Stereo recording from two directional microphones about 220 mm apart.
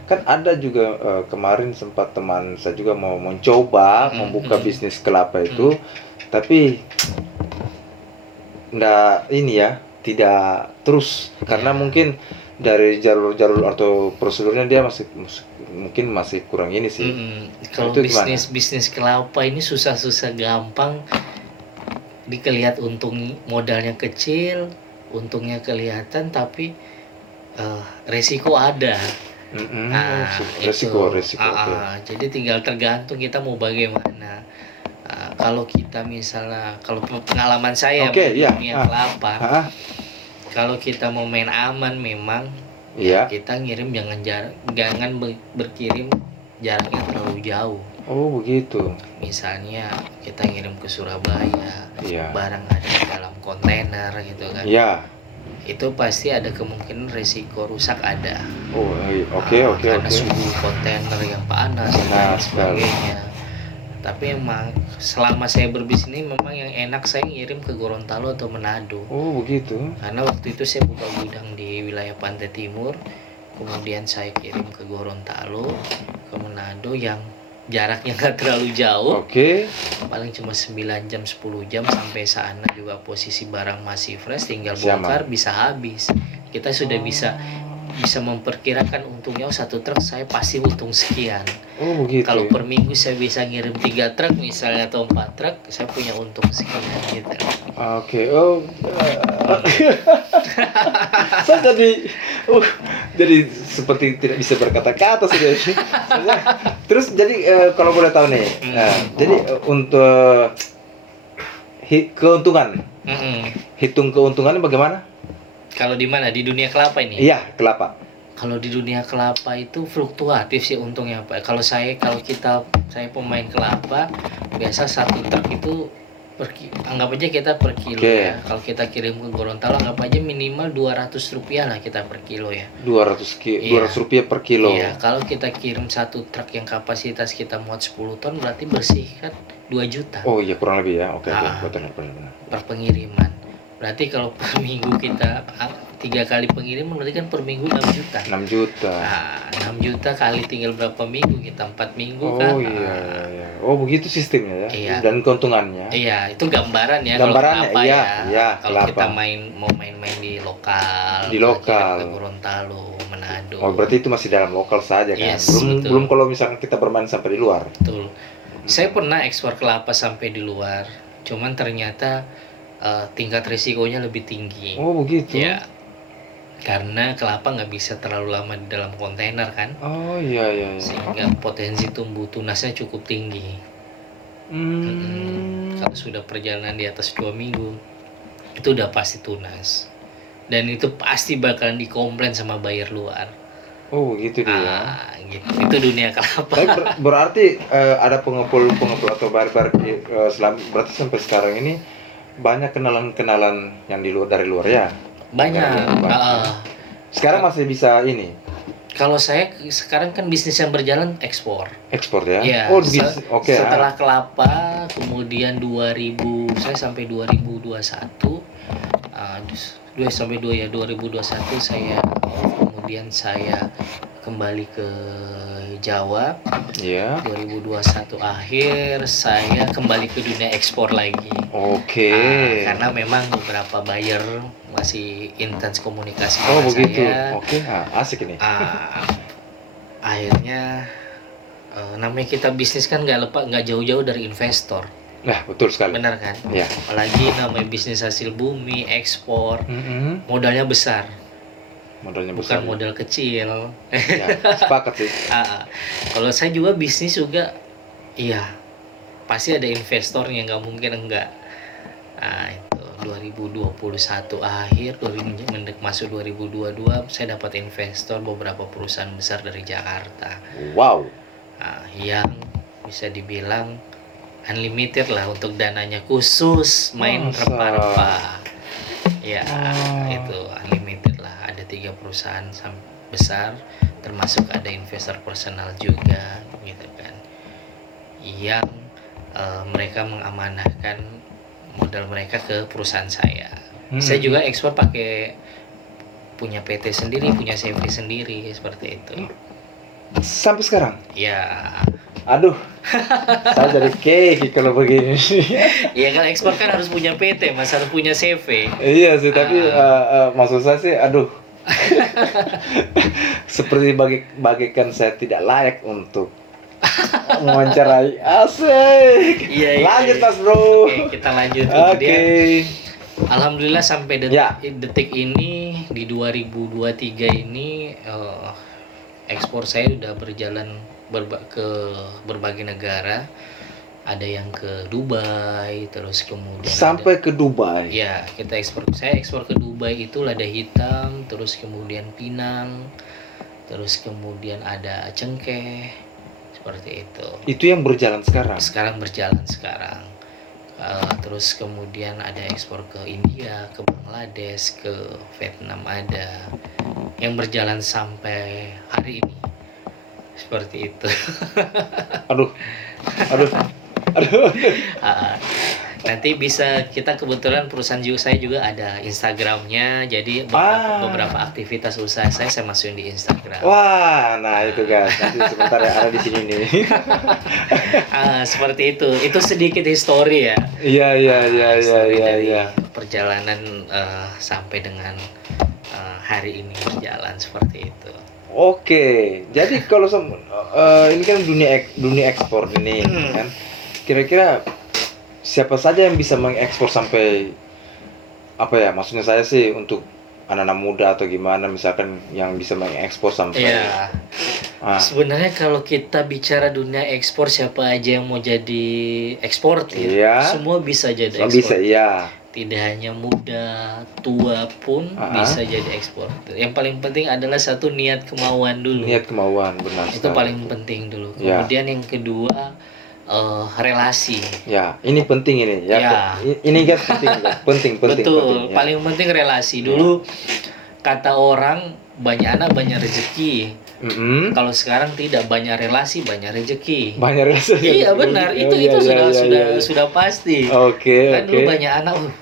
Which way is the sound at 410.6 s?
45° right (ahead or behind).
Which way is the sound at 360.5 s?
50° right (ahead or behind).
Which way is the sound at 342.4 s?
50° right (ahead or behind).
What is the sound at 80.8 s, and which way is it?
Speech, 50° right (ahead or behind).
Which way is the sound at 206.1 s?
50° right (ahead or behind).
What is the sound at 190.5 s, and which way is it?
Speech, 50° right (ahead or behind).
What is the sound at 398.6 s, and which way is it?
A man's voice, 25° left (ahead or behind).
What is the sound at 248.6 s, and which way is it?
Speech, 45° right (ahead or behind).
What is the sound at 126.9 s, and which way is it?
Speech, 50° right (ahead or behind).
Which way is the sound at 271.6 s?
50° right (ahead or behind).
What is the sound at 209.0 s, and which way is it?
Speech, 45° right (ahead or behind).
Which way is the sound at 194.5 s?
50° right (ahead or behind).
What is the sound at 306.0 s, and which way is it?
Speech, 45° right (ahead or behind).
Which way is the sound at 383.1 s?
50° right (ahead or behind).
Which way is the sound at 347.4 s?
30° left (ahead or behind).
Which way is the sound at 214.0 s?
50° right (ahead or behind).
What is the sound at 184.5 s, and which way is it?
Speech, 25° left (ahead or behind).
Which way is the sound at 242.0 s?
50° right (ahead or behind).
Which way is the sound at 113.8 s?
30° left (ahead or behind).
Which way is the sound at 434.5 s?
45° right (ahead or behind).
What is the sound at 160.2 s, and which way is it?
Speech, 50° right (ahead or behind).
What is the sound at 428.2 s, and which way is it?
Speech, 40° right (ahead or behind).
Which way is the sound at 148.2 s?
25° left (ahead or behind).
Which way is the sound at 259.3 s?
50° right (ahead or behind).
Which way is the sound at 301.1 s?
50° right (ahead or behind).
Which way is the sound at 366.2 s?
50° right (ahead or behind).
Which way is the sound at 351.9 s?
50° right (ahead or behind).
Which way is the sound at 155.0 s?
30° left (ahead or behind).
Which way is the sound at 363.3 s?
30° left (ahead or behind).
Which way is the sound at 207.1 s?
30° left (ahead or behind).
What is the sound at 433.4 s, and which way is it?
Speech, 45° right (ahead or behind).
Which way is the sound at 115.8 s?
50° right (ahead or behind).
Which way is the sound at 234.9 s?
50° right (ahead or behind).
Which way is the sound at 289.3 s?
50° right (ahead or behind).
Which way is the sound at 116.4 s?
50° right (ahead or behind).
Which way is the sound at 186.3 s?
50° right (ahead or behind).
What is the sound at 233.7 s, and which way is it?
Speech, 50° right (ahead or behind).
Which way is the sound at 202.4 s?
35° left (ahead or behind).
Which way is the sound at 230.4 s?
45° right (ahead or behind).